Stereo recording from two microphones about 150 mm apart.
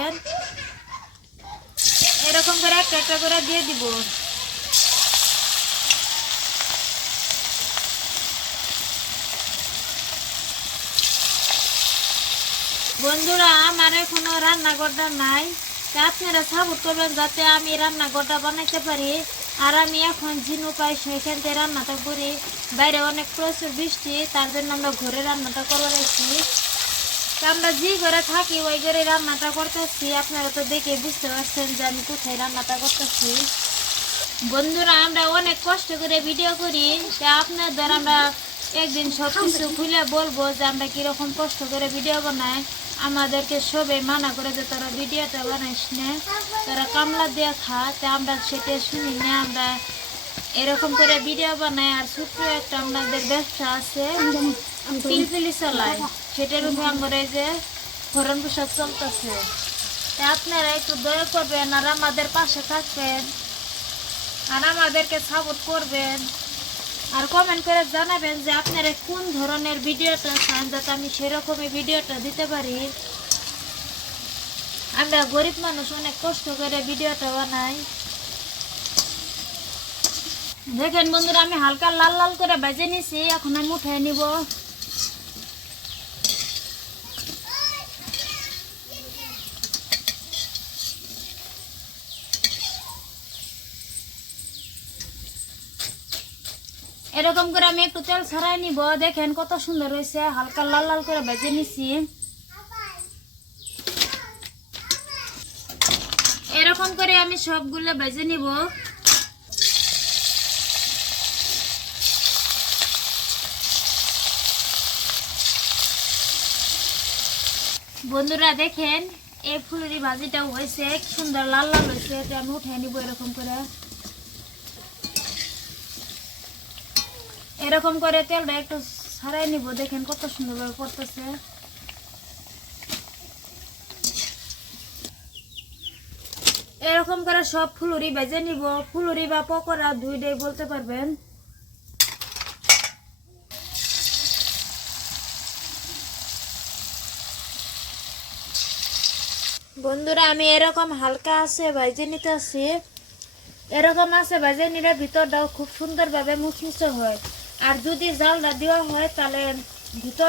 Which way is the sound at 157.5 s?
45° left (ahead or behind).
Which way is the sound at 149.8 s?
35° left (ahead or behind).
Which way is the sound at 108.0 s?
10° left (ahead or behind).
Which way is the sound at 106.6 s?
5° left (ahead or behind).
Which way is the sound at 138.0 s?
15° left (ahead or behind).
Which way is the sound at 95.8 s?
Centre (ahead or behind).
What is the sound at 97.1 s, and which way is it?
Speech, 15° right (ahead or behind).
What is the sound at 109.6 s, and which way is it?
Water, centre (ahead or behind).